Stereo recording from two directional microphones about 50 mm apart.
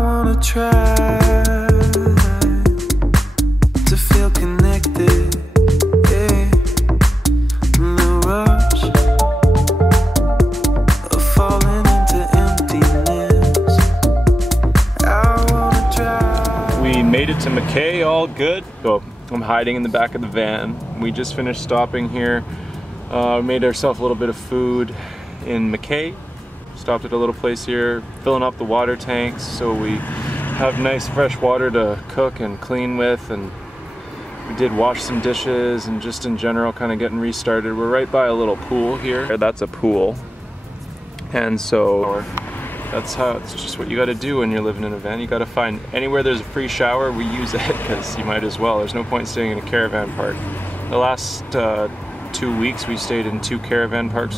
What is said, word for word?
wanna try to feel connected, yeah. In the rush of falling into emptiness, I wanna try. We made it to McKay, all good. So I'm hiding in the back of the van. We just finished stopping here. Uh, made ourselves a little bit of food in McKay. Stopped at a little place here, filling up the water tanks so we have nice fresh water to cook and clean with, and we did wash some dishes and just in general kind of getting restarted. We're right by a little pool here. That's a pool, and so that's how, it's just what you got to do when you're living in a van. You got to find anywhere there's a free shower, we use it, because you might as well. There's no point staying in a caravan park. The last uh, two weeks we stayed in two caravan parks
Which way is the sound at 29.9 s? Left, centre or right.
Left.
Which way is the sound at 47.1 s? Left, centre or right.
Left.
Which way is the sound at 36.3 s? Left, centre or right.
Centre.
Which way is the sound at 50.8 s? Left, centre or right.
Centre.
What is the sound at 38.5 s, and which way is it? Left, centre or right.
Speech, centre.